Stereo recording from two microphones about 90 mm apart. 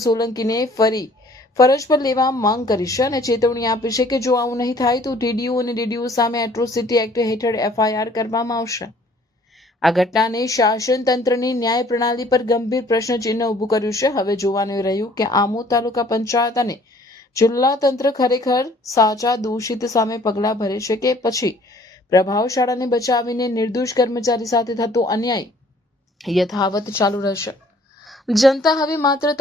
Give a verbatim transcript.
સોલંકીને ફરી ફરજ પર લેવા માંગ કરી છે અને ચેતવણી આપી છે કે જો આવું નહીં થાય તો ડીડીઓ અને ડીડીઓ સામે એટ્રોસિટી એક્ટ હેઠળ એફઆઈઆર કરવામાં આવશે. આ ઘટનાને શાસન તંત્રની ન્યાય પ્રણાલી પર ગંભીર પ્રશ્નચિહ્ન ઊભું કર્યું છે. હવે જોવાનું રહ્યું કે આમોદ તાલુકા પંચાયત અને જિલ્લા તંત્ર ખરેખર સાચા દોષિત સામે પગલાં ભરે છે કે પછી પ્રભાવશાળાને બચાવીને નિર્દોષ કર્મચારી સાથે થતો અન્યાય યથાવત ચાલુ રહેશે. જનતા હવે માત્ર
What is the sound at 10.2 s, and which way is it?
A woman's voice, 40° left (ahead or behind).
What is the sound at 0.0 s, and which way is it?
A woman's voice, 45° left (ahead or behind).